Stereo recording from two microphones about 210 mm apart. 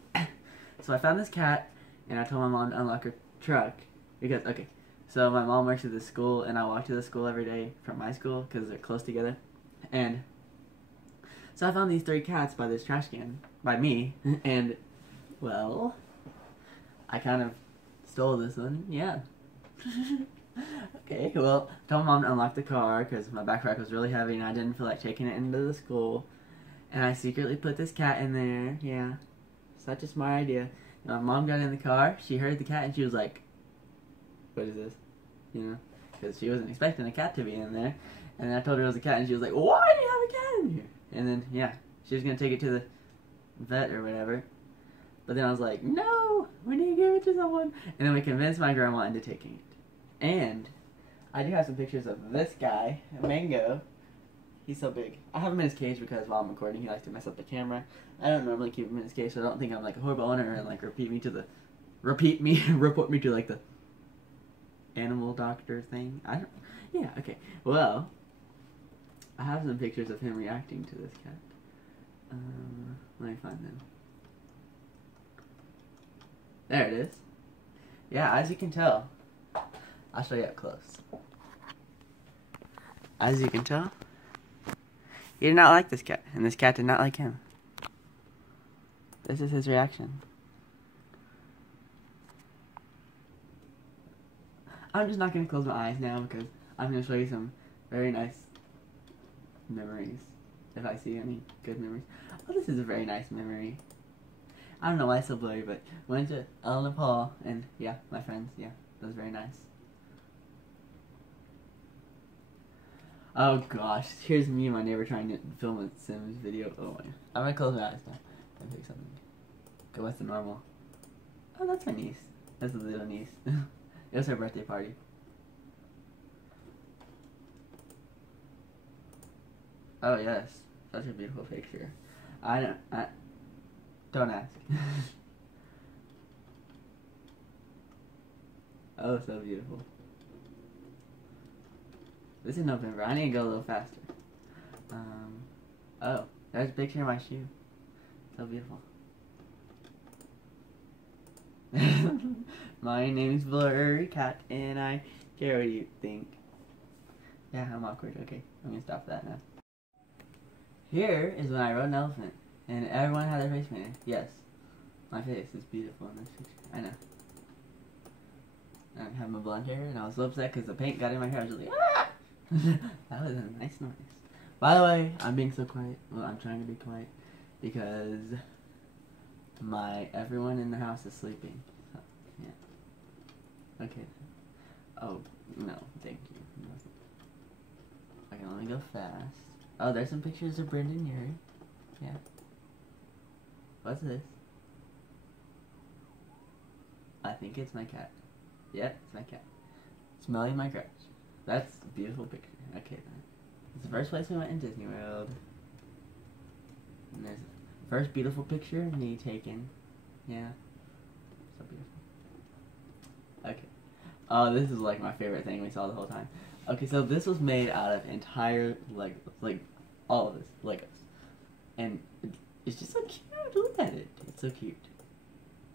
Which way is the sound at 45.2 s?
15° left (ahead or behind).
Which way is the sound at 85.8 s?
Centre (ahead or behind).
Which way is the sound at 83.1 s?
20° left (ahead or behind).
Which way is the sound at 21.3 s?
20° left (ahead or behind).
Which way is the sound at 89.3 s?
20° left (ahead or behind).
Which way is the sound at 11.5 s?
15° left (ahead or behind).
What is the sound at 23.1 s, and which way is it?
Speech, 15° left (ahead or behind).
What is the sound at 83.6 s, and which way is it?
Speech, 10° left (ahead or behind).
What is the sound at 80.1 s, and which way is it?
Speech, 15° left (ahead or behind).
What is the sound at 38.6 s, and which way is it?
Speech, 15° left (ahead or behind).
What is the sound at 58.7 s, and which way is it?
Speech, 15° left (ahead or behind).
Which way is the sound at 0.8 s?
15° left (ahead or behind).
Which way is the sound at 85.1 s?
10° left (ahead or behind).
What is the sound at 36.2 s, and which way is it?
Speech, 15° left (ahead or behind).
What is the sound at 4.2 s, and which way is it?
Speech, 15° left (ahead or behind).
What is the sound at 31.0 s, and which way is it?
Speech, 15° left (ahead or behind).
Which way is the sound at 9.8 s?
15° left (ahead or behind).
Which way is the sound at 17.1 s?
15° left (ahead or behind).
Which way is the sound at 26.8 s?
15° left (ahead or behind).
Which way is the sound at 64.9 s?
15° left (ahead or behind).